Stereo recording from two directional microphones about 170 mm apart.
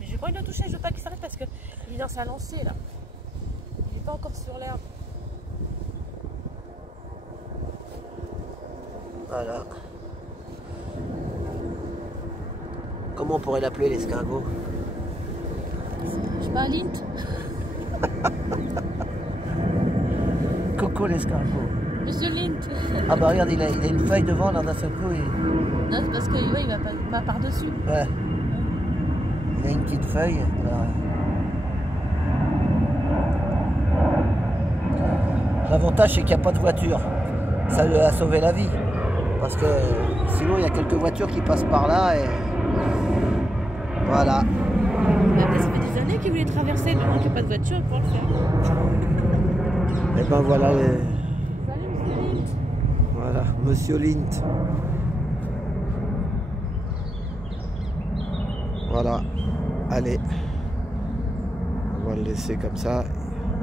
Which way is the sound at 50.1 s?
15° right (ahead or behind).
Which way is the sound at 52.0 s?
35° right (ahead or behind).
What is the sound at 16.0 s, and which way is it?
Speech, 30° right (ahead or behind).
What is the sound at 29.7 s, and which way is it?
Speech, 10° right (ahead or behind).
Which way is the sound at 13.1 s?
5° right (ahead or behind).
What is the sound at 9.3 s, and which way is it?
A man's voice, 10° right (ahead or behind).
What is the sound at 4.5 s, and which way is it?
Speech, 20° right (ahead or behind).